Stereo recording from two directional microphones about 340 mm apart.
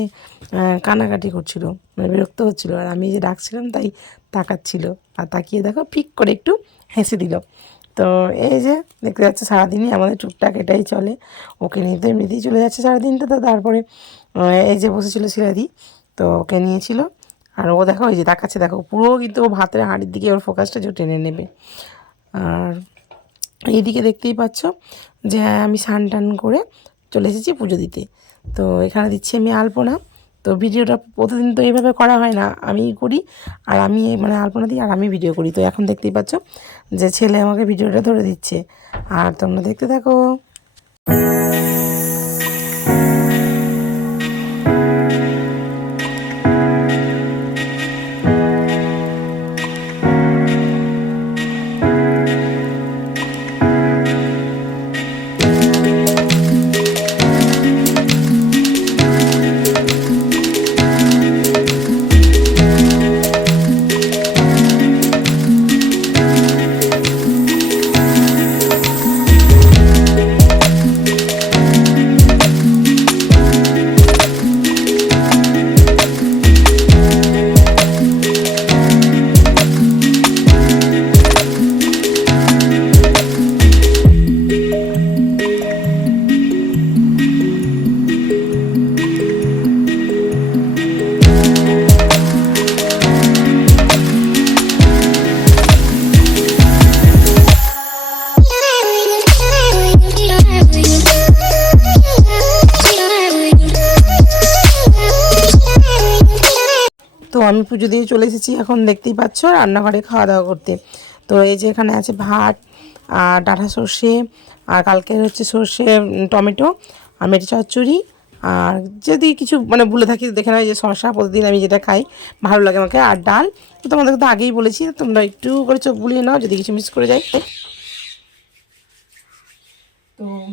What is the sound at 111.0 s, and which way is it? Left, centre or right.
Speech, centre.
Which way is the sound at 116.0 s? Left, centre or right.
Left.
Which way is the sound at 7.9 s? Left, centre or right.
Left.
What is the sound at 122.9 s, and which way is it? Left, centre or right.
Speech, left.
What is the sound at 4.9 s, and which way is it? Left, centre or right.
Speech, left.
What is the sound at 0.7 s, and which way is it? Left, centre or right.
Speech, left.